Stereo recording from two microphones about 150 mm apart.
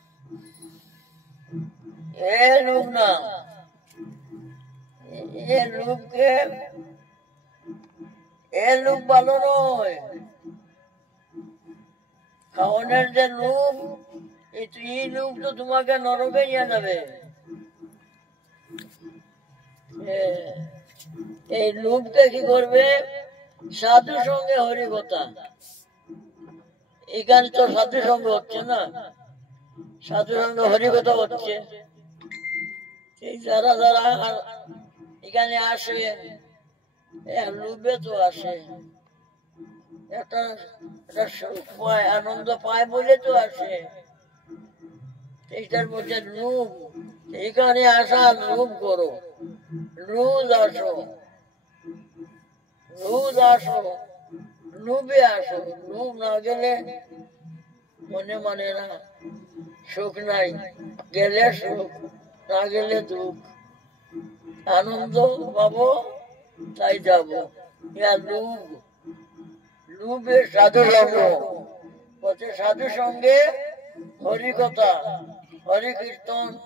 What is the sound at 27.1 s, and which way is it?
Speech, 40° right (ahead or behind).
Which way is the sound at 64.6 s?
40° right (ahead or behind).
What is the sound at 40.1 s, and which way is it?
Speech, 40° right (ahead or behind).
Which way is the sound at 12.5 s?
50° right (ahead or behind).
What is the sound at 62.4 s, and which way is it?
A man's voice, 35° right (ahead or behind).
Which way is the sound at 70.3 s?
75° right (ahead or behind).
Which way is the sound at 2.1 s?
55° right (ahead or behind).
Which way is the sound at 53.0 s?
40° right (ahead or behind).